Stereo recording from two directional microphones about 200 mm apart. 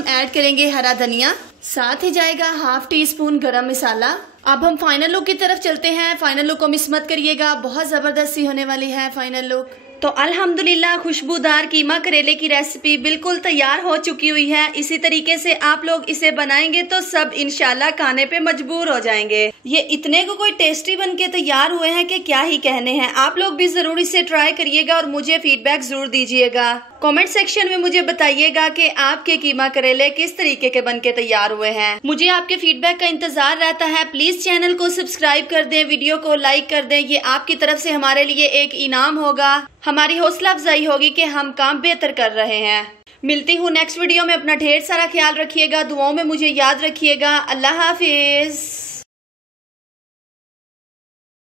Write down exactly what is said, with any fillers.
Add करेंगे हरा धनिया, साथ ही जाएगा हाफ टी स्पून गरम मसाला। अब हम फाइनल लुक की तरफ चलते हैं। फाइनल लुक को मिस मत करिएगा, बहुत ज़बरदस्त सी होने वाली है फाइनल लुक। तो अल्हम्दुलिल्लाह खुशबूदार कीमा करेले की रेसिपी बिल्कुल तैयार हो चुकी हुई है। इसी तरीके से आप लोग इसे बनाएंगे तो सब इंशाल्लाह खाने पे मजबूर हो जाएंगे। ये इतने को कोई टेस्टी बन के तैयार हुए हैं कि क्या ही कहने हैं। आप लोग भी जरूर इसे ट्राई करिएगा और मुझे फीडबैक जरूर दीजिएगा। कमेंट सेक्शन में मुझे बताइएगा कि आपके कीमा करेले किस तरीके के बन के तैयार हुए हैं। मुझे आपके फीडबैक का इंतजार रहता है। प्लीज चैनल को सब्सक्राइब कर दें, वीडियो को लाइक कर दें। ये आपकी तरफ से हमारे लिए एक इनाम होगा, हमारी हौसला अफजाई होगी कि हम काम बेहतर कर रहे हैं। मिलती हूँ नेक्स्ट वीडियो में। अपना ढेर सारा ख्याल रखिएगा, दुआओं में मुझे याद रखिएगा। अल्लाह हाफिज।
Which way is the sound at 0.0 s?
50° right (ahead or behind).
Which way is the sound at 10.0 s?
5° left (ahead or behind).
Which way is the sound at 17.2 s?
5° left (ahead or behind).